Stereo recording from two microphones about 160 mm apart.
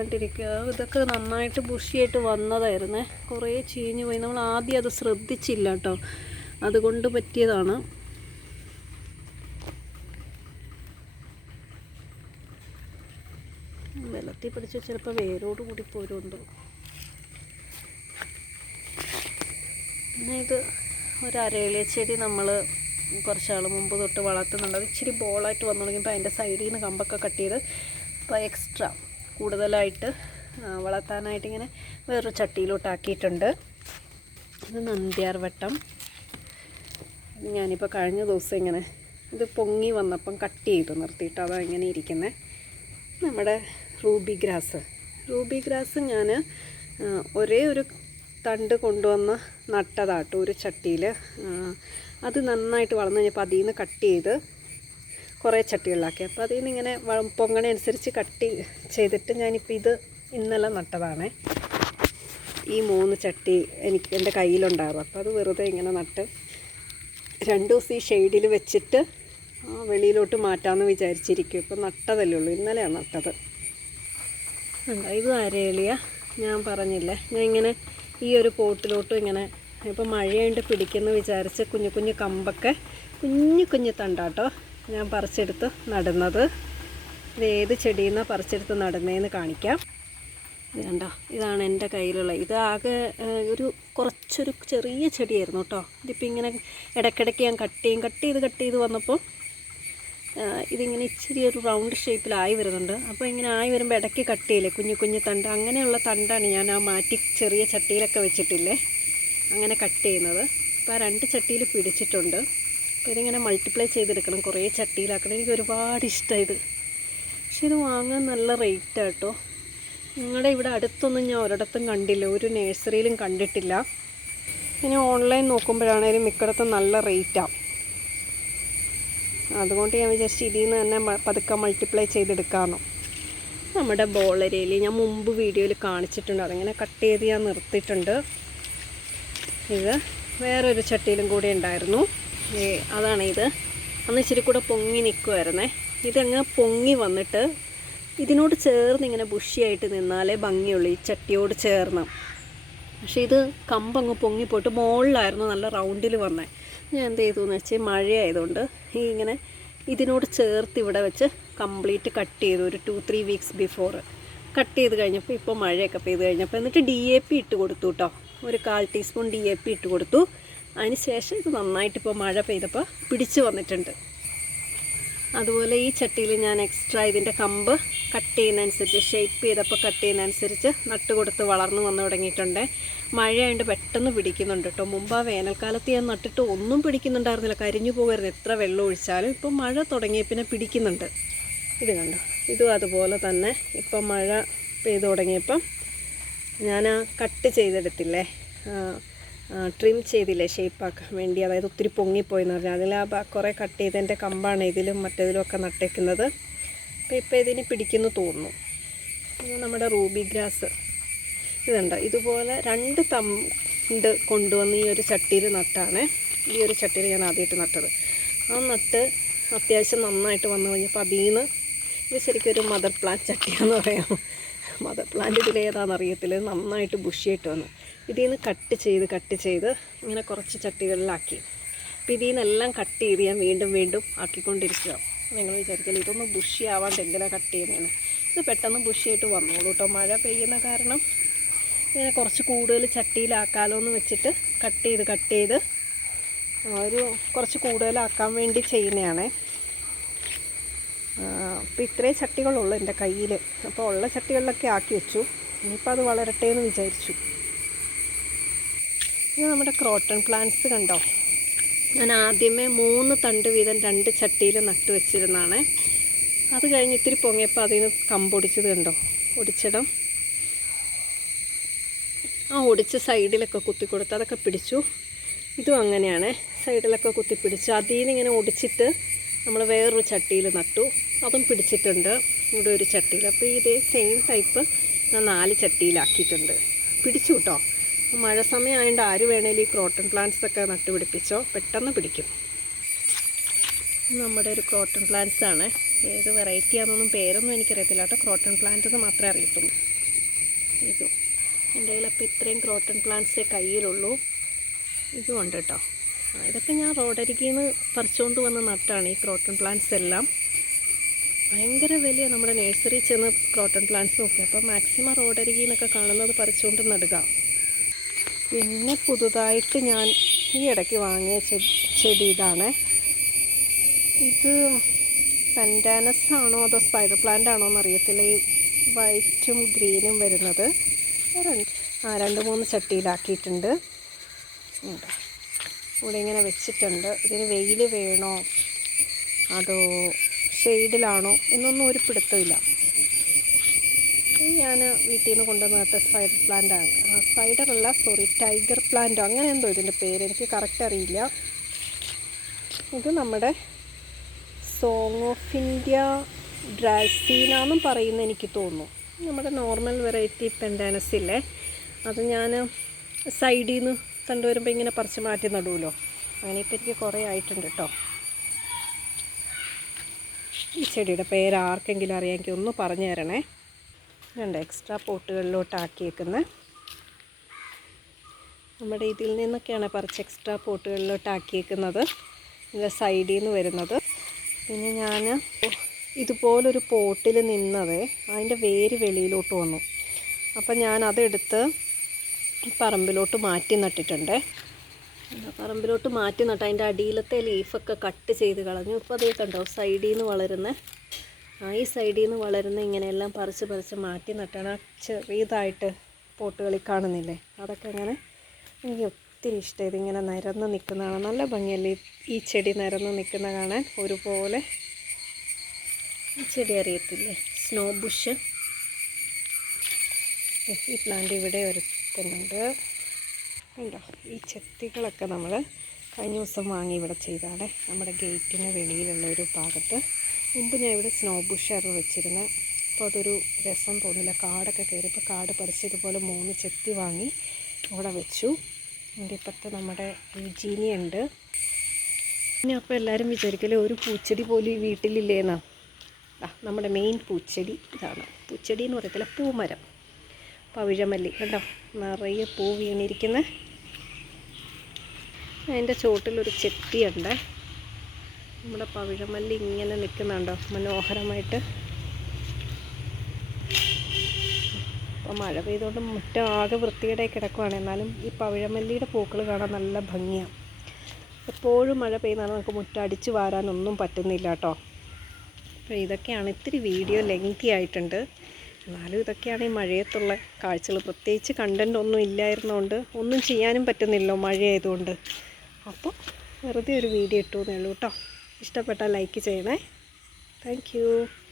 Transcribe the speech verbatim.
ഇതൊക്കെ നന്നായിട്ട് ബുഷിയായിട്ട് വന്നതായിരുന്നേ, കുറേ ചീഞ്ഞു പോയി. നമ്മൾ ആദ്യം അത് ശ്രദ്ധിച്ചില്ല കേട്ടോ, അതുകൊണ്ട് പറ്റിയതാണ്. വെള്ളത്തിൽ പിടിച്ച് ചിലപ്പോൾ വേരോട് കൂടി പോരുണ്ടോ. പിന്നെ ഇത് ഒരു അരയിലച്ചെടി നമ്മൾ കുറച്ചാൾ മുമ്പ് തൊട്ട് വളർത്തുന്നുണ്ട്. അത് ഇച്ചിരി ബോളായിട്ട് വന്നു തുടങ്ങിയപ്പോൾ അതിൻ്റെ സൈഡിൽ നിന്ന് കമ്പൊക്കെ കട്ട് ചെയ്ത് അപ്പോൾ എക്സ്ട്രാ കൂടുതലായിട്ട് വളർത്താനായിട്ട് ഇങ്ങനെ വേറൊരു ചട്ടിയിലോട്ടാക്കിയിട്ടുണ്ട്. ഇത് നന്ദ്യാർ വട്ടം. ഇത് ഞാനിപ്പോൾ കഴിഞ്ഞ ദിവസം ഇങ്ങനെ ഇത് പൊങ്ങി വന്നപ്പം കട്ട് ചെയ്തു നിർത്തിയിട്ട് അതാണ് ഇങ്ങനെ ഇരിക്കുന്നത്. നമ്മുടെ റൂബി ഗ്രാസ് റൂബി ഗ്രാസ് ഞാൻ ഒരേ ഒരു തണ്ട് കൊണ്ടുവന്ന് നട്ടതാട്ടോ ഒരു ചട്ടിയിൽ. അത് നന്നായിട്ട് വളർന്നു കഴിഞ്ഞപ്പോൾ അതിൽ നിന്ന് കട്ട് ചെയ്ത് കുറേ ചട്ടികളിലാക്കി. അപ്പോൾ അതിൽ നിന്ന് ഇങ്ങനെ പൊങ്ങണ അനുസരിച്ച് കട്ട് ചെയ്തിട്ട് ഞാനിപ്പോൾ ഇത് ഇന്നലെ നട്ടതാണ്. ഈ മൂന്ന് ചട്ടി എനിക്ക് എൻ്റെ കയ്യിലുണ്ടായിരുന്നു. അപ്പോൾ അത് വെറുതെ ഇങ്ങനെ നട്ട് രണ്ട് ദിവസം ഈ ഷെയ്ഡിൽ വെച്ചിട്ട് വെളിയിലോട്ട് മാറ്റാമെന്ന് വിചാരിച്ചിരിക്കും. ഇപ്പോൾ നട്ടതല്ലേ ഉള്ളൂ, ഇന്നലെയാണ് നട്ടത്. ഉണ്ടോ, ഇത് അരേലിയ ഞാൻ പറഞ്ഞില്ലേ, ഞാൻ ഇങ്ങനെ ഈ ഒരു പോട്ടിലോട്ട് ഇങ്ങനെ ഇപ്പോൾ മഴയായിട്ട് പിടിക്കുമെന്ന് വിചാരിച്ച് കുഞ്ഞു കുഞ്ഞു കമ്പൊക്കെ കുഞ്ഞു കുഞ്ഞു തണ്ടാട്ടോ ഞാൻ പറിച്ചെടുത്ത് നടുന്നത്. ഇത് ഏത് ചെടിയിൽ നിന്നാണ് പറിച്ചെടുത്ത് നടുന്നതെന്ന് കാണിക്കാം. ഇത് കണ്ടോ, ഇതാണ് എൻ്റെ കയ്യിലുള്ള. ഇത് ആകെ ഒരു കുറച്ചൊരു ചെറിയ ചെടിയായിരുന്നു കേട്ടോ. ഇതിപ്പോൾ ഇങ്ങനെ ഇടയ്ക്കിടയ്ക്ക് ഞാൻ കട്ട് ചെയ്യും കട്ട് ചെയ്ത് കട്ട് ചെയ്ത് വന്നപ്പോൾ ഇതിങ്ങനെ ഇച്ചിരി ഒരു റൗണ്ട് ഷേപ്പിലായി വരുന്നുണ്ട്. അപ്പോൾ ഇങ്ങനെ ആയി വരുമ്പോൾ ഇടയ്ക്ക് കട്ട് ചെയ്യില്ലേ കുഞ്ഞു കുഞ്ഞു തണ്ട്, അങ്ങനെയുള്ള തണ്ടാണ് ഞാൻ ആ മാറ്റി ചെറിയ ചട്ടിയിലൊക്കെ വെച്ചിട്ടില്ലേ അങ്ങനെ കട്ട് ചെയ്യുന്നത്. അപ്പോൾ ആ രണ്ട് ചട്ടിയിൽ പിടിച്ചിട്ടുണ്ട്. അപ്പോൾ ഇതിങ്ങനെ മൾട്ടിപ്ലൈ ചെയ്തെടുക്കണം, കുറേ ചട്ടിയിലാക്കണം. എനിക്ക് ഒരുപാട് ഇഷ്ടമായി ഇത്. പക്ഷെ ഇത് വാങ്ങാൻ നല്ല റേറ്റാണ് കേട്ടോ. നിങ്ങളുടെ ഇവിടെ അടുത്തൊന്നും ഞാൻ ഒരിടത്തും കണ്ടില്ല, ഒരു നഴ്സറിയിലും കണ്ടിട്ടില്ല. ഇനി ഓൺലൈൻ നോക്കുമ്പോഴാണേലും മിക്കയിടത്തും നല്ല റേറ്റാണ്. അതുകൊണ്ട് ഞാൻ വിചാരിച്ചു ഇതിൽ നിന്ന് തന്നെ പതുക്കെ മൾട്ടിപ്ലൈ ചെയ്തെടുക്കാമെന്നോ. നമ്മുടെ ബോളരയിൽ ഞാൻ മുമ്പ് വീഡിയോയിൽ കാണിച്ചിട്ടുണ്ട്, അതിങ്ങനെ കട്ട് ചെയ്ത് ഞാൻ നിർത്തിയിട്ടുണ്ട്. ഇത് വേറൊരു ചട്ടിയിലും കൂടി ഉണ്ടായിരുന്നു. അതാണ് ഇത്. അന്ന് ഇച്ചിരി കൂടെ പൊങ്ങി നിൽക്കുമായിരുന്നേ. ഇതങ്ങനെ പൊങ്ങി വന്നിട്ട് ഇതിനോട് ചേർന്ന് ഇങ്ങനെ ബുഷിയായിട്ട് നിന്നാലേ ഭംഗിയുള്ളൂ, ഈ ചട്ടിയോട് ചേർന്ന്. പക്ഷേ ഇത് കമ്പങ്ങ് പൊങ്ങിപ്പോയിട്ട് മുകളിലായിരുന്നു നല്ല റൗണ്ടിൽ വന്നത്. ഞാൻ എന്ത് ചെയ്തു എന്ന് വെച്ചാൽ മഴയായതുകൊണ്ട് ഈ ഇങ്ങനെ ഇതിനോട് ചേർത്ത് ഇവിടെ വെച്ച് കംപ്ലീറ്റ് കട്ട് ചെയ്തു ഒരു to three weeks before. Cut ചെയ്ത് കഴിഞ്ഞപ്പോൾ ഇപ്പോൾ മഴയൊക്കെ പെയ്ത് കഴിഞ്ഞപ്പോൾ എന്നിട്ട് ഡി എ പി ഇട്ട് കൊടുത്തു കേട്ടോ. ഒരു കാൽ ടീസ്പൂൺ ഡി എ പി ഇട്ട് കൊടുത്തു. അതിന് ശേഷം ഇത് നന്നായിട്ട് ഇപ്പോൾ മഴ പെയ്തപ്പോൾ പിടിച്ച് വന്നിട്ടുണ്ട്. അതുപോലെ ഈ ചട്ടിയിൽ ഞാൻ എക്സ്ട്രാ ഇതിൻ്റെ കമ്പ് കട്ട് ചെയ്യുന്നതനുസരിച്ച് ഷേപ്പ് ചെയ്തപ്പോൾ കട്ട് ചെയ്യുന്നതനുസരിച്ച് നട്ട് കൊടുത്ത് വളർന്നു വന്നു തുടങ്ങിയിട്ടുണ്ട്. മഴയായതുകൊണ്ട് പെട്ടെന്ന് പിടിക്കുന്നുണ്ട് കേട്ടോ. മുമ്പ് ആ വേനൽക്കാലത്ത് ഞാൻ നട്ടിട്ട് ഒന്നും പിടിക്കുന്നുണ്ടായിരുന്നില്ല, കരിഞ്ഞു പോകുമായിരുന്നു എത്ര വെള്ളം ഒഴിച്ചാലും. ഇപ്പോൾ മഴ തുടങ്ങിയ പിന്നെ പിടിക്കുന്നുണ്ട്. ഇത് കണ്ടോ, ഇതും അതുപോലെ തന്നെ ഇപ്പം മഴ പെയ്തു തുടങ്ങിയപ്പം ഞാൻ ആ കട്ട് ചെയ്തെടുത്തില്ലേ, ട്രിം ചെയ്തില്ലേ ഷേപ്പാക്കാൻ വേണ്ടി, അതായത് ഒത്തിരി പൊങ്ങിപ്പോയെന്ന് പറഞ്ഞാൽ അതിൽ ആ കുറേ കട്ട് ചെയ്തതിൻ്റെ കമ്പാണ് ഇതിലും മറ്റേതിലും ഒക്കെ നട്ടേക്കുന്നത്. അപ്പോൾ ഇപ്പോൾ ഇതിന് പിടിക്കുന്നു തോന്നുന്നു. നമ്മുടെ റൂബി ഗ്രാസ് ഇതുണ്ട്. ഇതുപോലെ രണ്ട് തണ്ട് കൊണ്ടുവന്ന് ഈ ഒരു ചട്ടിയിൽ നട്ടാണ്. ഈ ഒരു ചട്ടിയിൽ ഞാൻ ആദ്യമായിട്ട് നട്ടത്. ആ നട്ട് അത്യാവശ്യം നന്നായിട്ട് വന്നു കഴിഞ്ഞപ്പോൾ അതിൽ നിന്ന് ഇത് ശരിക്കും ഒരു മദർ പ്ലാന്റ് ചട്ടിയാണെന്ന് പറയാം. മദർ പ്ലാന്റ് ഇതിലേതാണെന്ന് അറിയത്തില്ല, നന്നായിട്ട് ബുഷിയായിട്ട് വന്നു. ഇതിൽ നിന്ന് കട്ട് ചെയ്ത് കട്ട് ചെയ്ത് ഇങ്ങനെ കുറച്ച് ചട്ടികളിലാക്കി. അപ്പോൾ ഇതിൽ നിന്നെല്ലാം കട്ട് ചെയ്ത് ഞാൻ വീണ്ടും വീണ്ടും ആക്കിക്കൊണ്ടിരിക്കുക. നിങ്ങൾ വിചാരിക്കില്ല ഇതൊന്നും ബുഷി ആവാണ്ട് എന്തിനാണ് കട്ട് ചെയ്യുന്നതെന്ന്. ഇത് പെട്ടെന്ന് ബുഷിയായിട്ട് വന്നോളൂ കേട്ടോ. മഴ പെയ്യുന്ന കാരണം ഇങ്ങനെ കുറച്ച് കൂടുതൽ ചട്ടിയിലാക്കാമല്ലോ എന്ന് വെച്ചിട്ട് കട്ട് ചെയ്ത് കട്ട് ചെയ്ത് ഒരു കുറച്ച് കൂടുതലാക്കാൻ വേണ്ടി ചെയ്യുന്നതാണേ. അപ്പോൾ ഇത്രയും ചട്ടികളുള്ളൂ എൻ്റെ കയ്യിൽ. അപ്പോൾ ഉള്ള ചട്ടികളിലൊക്കെ ആക്കി വെച്ചു. ഇനിയിപ്പോൾ അത് വളരട്ടെ എന്ന് വിചാരിച്ചു. ഇത് നമ്മുടെ ക്രോട്ടൺ പ്ലാന്റ്സ് കണ്ടോ, ഞാൻ ആദ്യമേ മൂന്ന് തണ്ട് വീതം രണ്ട് ചട്ടിയിൽ നട്ട് വെച്ചിരുന്നതാണ്. അത് കഴിഞ്ഞ് ഇത്തിരി പൊങ്ങിയപ്പോൾ അതിൽ നിന്ന് കമ്പൊടിച്ചത് കണ്ടോ, ഒടിച്ചിടം ആ ഒടിച്ച് സൈഡിലൊക്കെ കുത്തി കൊടുത്ത് അതൊക്കെ പിടിച്ചു. ഇതും അങ്ങനെയാണ്, സൈഡിലൊക്കെ കുത്തി പിടിച്ചു. അതിൽ നിന്ന് ഇങ്ങനെ ഒടിച്ചിട്ട് നമ്മൾ വേറൊരു ചട്ടിയിൽ നട്ടു, അതും പിടിച്ചിട്ടുണ്ട് ഇവിടെ ഒരു ചട്ടിയിൽ. അപ്പോൾ ഇതേ സെയിം ടൈപ്പ് ഞാൻ നാല് ചട്ടിയിലാക്കിയിട്ടുണ്ട്. പിടിച്ചു കേട്ടോ. മഴ സമയമായതുകൊണ്ട് ആര് വേണേലും ഈ ക്രോട്ടൺ പ്ലാന്റ്സൊക്കെ നട്ടുപിടിപ്പിച്ചോ, പെട്ടെന്ന് പിടിക്കും. നമ്മുടെ ഒരു ക്രോട്ടൺ പ്ലാന്റ്സ് ആണ്. ഏത് വെറൈറ്റി ആണെന്നൊന്നും പേരൊന്നും എനിക്കറിയത്തില്ല കേട്ടോ, ക്രോട്ടൺ പ്ലാന്റ് എന്ന് മാത്രമേ അറിയത്തുള്ളൂ. ഇതും എൻ്റെ കയ്യിലപ്പോൾ ഇത്രയും ക്രോട്ടൺ പ്ലാന്റ്സേ കയ്യിലുള്ളൂ. ഇതും ഉണ്ട് കേട്ടോ. ഇതൊക്കെ ഞാൻ റോഡരികിൽ നിന്ന് പറിച്ചുകൊണ്ട് വന്ന് നട്ടാണ് ഈ ക്രോട്ടൺ പ്ലാന്റ്സ് എല്ലാം. ഭയങ്കര വലിയ നമ്മുടെ നഴ്സറി ചെന്ന് ക്രോട്ടൺ പ്ലാന്റ്സ് നോക്കി. അപ്പോൾ മാക്സിമം റോഡരികിൽ നിന്നൊക്കെ കാണുന്നത് പറിച്ചുകൊണ്ട് നടുക. പിന്നെ പുതുതായിട്ട് ഞാൻ ഈ ഇടയ്ക്ക് വാങ്ങിയ ചെടി ഇതാണ്. ഇത് പെൻഡാനസ് ആണോ അതോ സ്പൈഡർ പ്ലാന്റ് ആണോ എന്നറിയത്തില്ല. ഈ വൈറ്റും ഗ്രീനും വരുന്നത് രണ്ട് ആ രണ്ട് മൂന്ന് ചട്ടിയിലാക്കിയിട്ടുണ്ട്. ഇവിടെ ഇങ്ങനെ വെച്ചിട്ടുണ്ട്. ഇതിന് വെയിൽ വേണോ അതോ ഷെയ്ഡിലാണോ എന്നൊന്നും ഒരു പിടുത്തമില്ല. ഞാൻ വീട്ടിൽ നിന്ന് കൊണ്ടുവന്ന് നട്ട സ്പൈഡർ പ്ലാന്റാണ്. സ്പൈഡർ അല്ല, സോറി ടൈഗർ പ്ലാന്റോ അങ്ങനെ എന്തോ ഇതിൻ്റെ പേര്, എനിക്ക് കറക്റ്റ് അറിയില്ല. ഇത് നമ്മുടെ സോങ് ഓഫ് ഇന്ത്യ ഡ്രാസീനാന്നും പറയുന്നത് എനിക്ക് തോന്നുന്നു. നമ്മുടെ നോർമൽ വെറൈറ്റി പെൻഡാനസ് ഇല്ലേ, അത് ഞാൻ സൈഡിൽ നിന്ന് കണ്ടുവരുമ്പോൾ ഇങ്ങനെ പറിച്ച് മാറ്റി നടുമല്ലോ. അങ്ങനെ ഇപ്പം എനിക്ക് കുറേ ആയിട്ടുണ്ട് കേട്ടോ. ഈ ചെടിയുടെ പേര് ആർക്കെങ്കിലും അറിയാമെങ്കിൽ ഒന്ന് പറഞ്ഞു തരണേ. രണ്ട് എക്സ്ട്രാ പോട്ടുകളിലോട്ട് ആക്കിയേക്കുന്നത്. നമ്മുടെ ഇതിൽ നിന്നൊക്കെയാണ് പറിച്ച് എക്സ്ട്രാ പോട്ടുകളിലോട്ട് ആക്കിയേക്കുന്നത്, ഇതിൻ്റെ സൈഡിൽ നിന്ന് വരുന്നത്. പിന്നെ ഞാൻ ഇതുപോലൊരു പോട്ടിൽ നിന്നത് അതിൻ്റെ വേര് വെളിയിലോട്ട് വന്നു. അപ്പം ഞാനതെടുത്ത് പറമ്പിലോട്ട് മാറ്റി നട്ടിട്ടുണ്ട്. പറമ്പിലോട്ട് മാറ്റി നട്ട് അതിൻ്റെ അടിയിലത്തെ ലീഫൊക്കെ കട്ട് ചെയ്ത് കളഞ്ഞു. ഇപ്പോൾ അതേ കണ്ടോ സൈഡിൽ നിന്ന് വളരുന്ന ഈ സൈഡിൽ നിന്ന് വളരുന്ന ഇങ്ങനെയെല്ലാം പറിച്ച് പറിച്ച് മാറ്റി നട്ടാണ്. ആ ചെറിയതായിട്ട് പോട്ടുകളിൽ കാണുന്നില്ലേ, അതൊക്കെ അങ്ങനെ എനിക്ക് ഒത്തിരി ഇഷ്ടം. ഇതിങ്ങനെ നിരന്ന് നിൽക്കുന്നതാണ്, നല്ല ഭംഗിയല്ലേ ഈ ചെടി നിരന്ന് നിൽക്കുന്ന കാണാൻ. ഒരുപോലെ ഈ ചെടി അറിയത്തില്ലേ, സ്നോ ബുഷ്. ഈ പ്ലാന്റ് ഇവിടെ ഒരുത്തുന്നുണ്ട് ഉണ്ടോ. ഈ ചെത്തികളൊക്കെ നമ്മൾ കഴിഞ്ഞ ദിവസം വാങ്ങി ഇവിടെ ചെയ്താണ്, നമ്മുടെ ഗേറ്റിന് വെളിയിലുള്ള ഒരു ഭാഗത്ത്. മുമ്പ് ഞാൻ ഇവിടെ സ്നോ ബുഷായിരുന്നു വെച്ചിരുന്നത്. അപ്പോൾ അതൊരു രസം തോന്നില്ല, കാടൊക്കെ കയറിയപ്പോൾ കാട് പറിച്ച് ഇതുപോലെ മൂന്ന് ചെത്തി വാങ്ങി ഇവിടെ വെച്ചു. എൻ്റെ ഇപ്പുറത്ത് നമ്മുടെ യുജീനിയ ഉണ്ട്. ഇനി അപ്പോൾ എല്ലാവരും വിചാരിക്കല്ലേ ഒരു പൂച്ചെടി പോലും ഈ വീട്ടിലില്ലേന്നാ. ആ നമ്മുടെ മെയിൻ പൂച്ചെടി ഇതാണ്. പൂച്ചെടി എന്ന് പറയത്തില്ല, പൂമരം, പവിഴമല്ലി കണ്ടോ, നിറയെ പൂ വീണിരിക്കുന്നത്. അതിൻ്റെ ചോട്ടിലൊരു ചെത്തിയുണ്ട്. നമ്മുടെ പവിഴമല്ലി ഇങ്ങനെ നിൽക്കുന്നുണ്ടോ മനോഹരമായിട്ട്. അപ്പോൾ മഴ പെയ്തുകൊണ്ട് മുറ്റം ആകെ വൃത്തിയുടെ കിടക്കുവാണ്. എന്നാലും ഈ പവിഴമല്ലിയുടെ പൂക്കൾ കാണാൻ നല്ല ഭംഗിയാണ്. എപ്പോഴും മഴ പെയ്യുന്നതാണ്, നമുക്ക് മുറ്റം അടിച്ച് വാരാനൊന്നും പറ്റുന്നില്ല കേട്ടോ. അപ്പോൾ ഇതൊക്കെയാണ്. ഇത്തിരി വീഡിയോ ലെങ്തി ആയിട്ടുണ്ട്, എന്നാലും ഇതൊക്കെയാണ് ഈ മഴയത്തുള്ള കാഴ്ചകൾ. പ്രത്യേകിച്ച് കണ്ടൻ്റ് ഒന്നും ഇല്ലായിരുന്നുകൊണ്ട് ഒന്നും ചെയ്യാനും പറ്റുന്നില്ലല്ലോ മഴയായതുകൊണ്ട്. അപ്പോൾ വെറുതെ ഒരു വീഡിയോ ഇട്ടു എന്നേ ഉള്ളൂ കേട്ടോ. ഇഷ്ടപ്പെട്ടാൽ ലൈക്ക് ചെയ്യണേ. Thank you.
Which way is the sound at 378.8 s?
5° left (ahead or behind).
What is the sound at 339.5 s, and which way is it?
Speech, 5° right (ahead or behind).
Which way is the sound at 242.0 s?
Centre (ahead or behind).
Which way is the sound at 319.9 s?
15° right (ahead or behind).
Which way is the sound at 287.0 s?
20° right (ahead or behind).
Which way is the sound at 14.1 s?
15° right (ahead or behind).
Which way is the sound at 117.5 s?
15° right (ahead or behind).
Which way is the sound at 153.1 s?
5° right (ahead or behind).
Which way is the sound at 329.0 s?
Centre (ahead or behind).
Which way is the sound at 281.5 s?
15° left (ahead or behind).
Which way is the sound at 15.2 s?
15° right (ahead or behind).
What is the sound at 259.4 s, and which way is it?
Speech, 5° right (ahead or behind).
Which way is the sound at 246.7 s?
10° right (ahead or behind).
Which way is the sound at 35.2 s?
5° right (ahead or behind).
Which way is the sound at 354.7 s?
10° right (ahead or behind).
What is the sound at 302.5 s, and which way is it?
Speech, centre (ahead or behind).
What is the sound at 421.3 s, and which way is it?
Speech, 10° right (ahead or behind).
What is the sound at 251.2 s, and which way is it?
Speech, centre (ahead or behind).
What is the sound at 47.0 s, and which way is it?
Speech, 5° left (ahead or behind).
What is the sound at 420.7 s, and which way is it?
Speech, 5° right (ahead or behind).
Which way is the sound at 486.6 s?
Centre (ahead or behind).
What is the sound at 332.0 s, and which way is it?
Speech, centre (ahead or behind).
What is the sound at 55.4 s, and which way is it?
Speech, 5° right (ahead or behind).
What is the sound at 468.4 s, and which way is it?
Speech, 5° right (ahead or behind).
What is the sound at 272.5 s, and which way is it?
Speech, 10° left (ahead or behind).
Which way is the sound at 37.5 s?
15° right (ahead or behind).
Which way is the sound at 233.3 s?
15° right (ahead or behind).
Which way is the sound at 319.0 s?
Centre (ahead or behind).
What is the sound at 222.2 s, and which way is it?
Speech, 15° right (ahead or behind).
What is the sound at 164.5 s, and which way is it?
Speech, 10° right (ahead or behind).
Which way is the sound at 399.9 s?
15° right (ahead or behind).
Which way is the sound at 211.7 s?
5° right (ahead or behind).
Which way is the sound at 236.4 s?
5° right (ahead or behind).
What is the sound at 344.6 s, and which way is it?
Speech, 5° right (ahead or behind).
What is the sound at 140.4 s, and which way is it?
Speech, centre (ahead or behind).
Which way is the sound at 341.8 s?
10° right (ahead or behind).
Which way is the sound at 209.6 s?
5° right (ahead or behind).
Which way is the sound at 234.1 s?
5° right (ahead or behind).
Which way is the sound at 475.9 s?
5° left (ahead or behind).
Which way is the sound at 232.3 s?
5° right (ahead or behind).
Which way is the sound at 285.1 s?
Centre (ahead or behind).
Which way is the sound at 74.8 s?
10° right (ahead or behind).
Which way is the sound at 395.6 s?
10° right (ahead or behind).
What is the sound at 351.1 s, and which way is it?
Speech, 20° right (ahead or behind).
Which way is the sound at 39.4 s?
10° right (ahead or behind).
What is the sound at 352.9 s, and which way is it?
Speech, 10° right (ahead or behind).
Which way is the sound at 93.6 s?
15° right (ahead or behind).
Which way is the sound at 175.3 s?
5° right (ahead or behind).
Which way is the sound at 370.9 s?
10° right (ahead or behind).